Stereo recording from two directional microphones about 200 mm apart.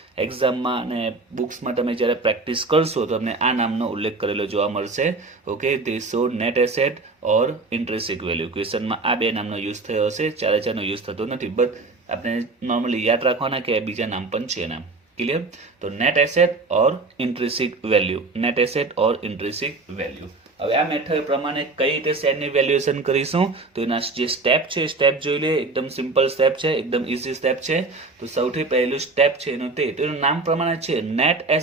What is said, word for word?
એક્ઝામમાં અને બુક્સમાં તમે જ્યારે પ્રેક્ટિસ કરશો તો તમને આ નામનો ઉલ્લેખ કરેલો જોવા મળશે. Okay, this show net asset or ઇન્ટ્રિન્સિક value. ક્વેશ્ચનમાં આ બે નામનો યુઝ થયો હશે, ચારે ચારનો યુઝ થતો નથી, બટ આપણે નોર્મલી યાદ રાખવાના કે બીજા નામ પણ છે નામ. ક્લિયર? તો નેટ એસેટ ઓર ઇન્ટ્રિન્સિક વેલ્યુ, નેટ એસેટ ઓર ઇન્ટ્રિન્સિક વેલ્યુ. હવે આ મેથડ પ્રમાણે કઈ રીતે શેરની વેલ્યુએશન કરીશું તો એના જે સ્ટેપ છે સ્ટેપ જોઈ લે. એકદમ સિમ્પલ સ્ટેપ છે, એકદમ ઇઝી સ્ટેપ છે. તો સૌથી પહેલું સ્ટેપ છે એનું તે તો એનું નામ પ્રમાણે છે નેટ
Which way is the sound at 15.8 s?
35° right (ahead or behind).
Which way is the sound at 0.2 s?
25° right (ahead or behind).